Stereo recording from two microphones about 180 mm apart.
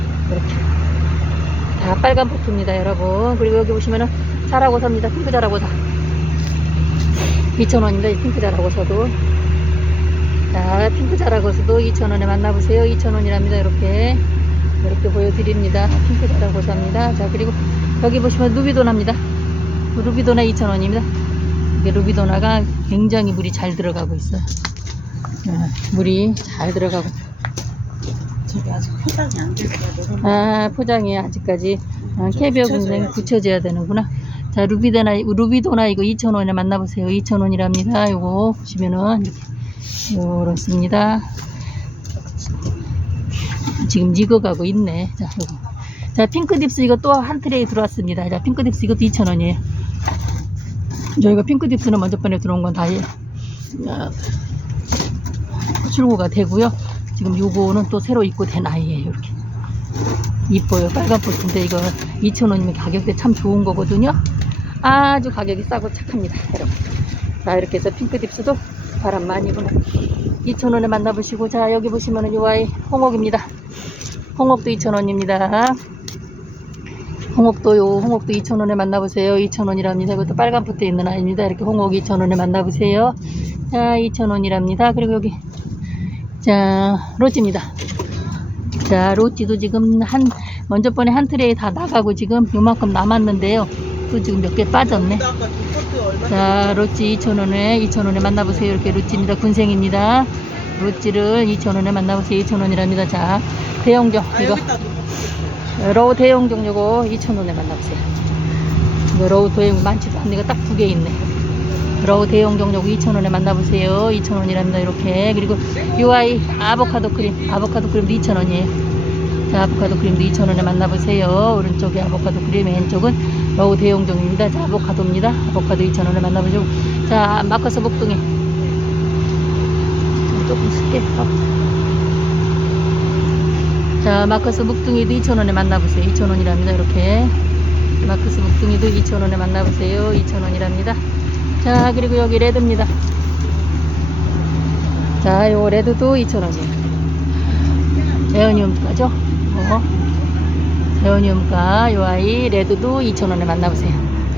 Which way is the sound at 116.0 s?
Centre (ahead or behind).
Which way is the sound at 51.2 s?
10° right (ahead or behind).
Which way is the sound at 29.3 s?
55° right (ahead or behind).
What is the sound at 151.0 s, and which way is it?
Speech, centre (ahead or behind).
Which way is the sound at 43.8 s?
Centre (ahead or behind).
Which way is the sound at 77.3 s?
5° right (ahead or behind).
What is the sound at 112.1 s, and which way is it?
Speech, centre (ahead or behind).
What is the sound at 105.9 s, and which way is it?
Speech, centre (ahead or behind).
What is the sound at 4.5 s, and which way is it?
Speech, 5° right (ahead or behind).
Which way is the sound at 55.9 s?
5° right (ahead or behind).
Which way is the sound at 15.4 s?
5° right (ahead or behind).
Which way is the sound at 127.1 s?
Centre (ahead or behind).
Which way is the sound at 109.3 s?
Centre (ahead or behind).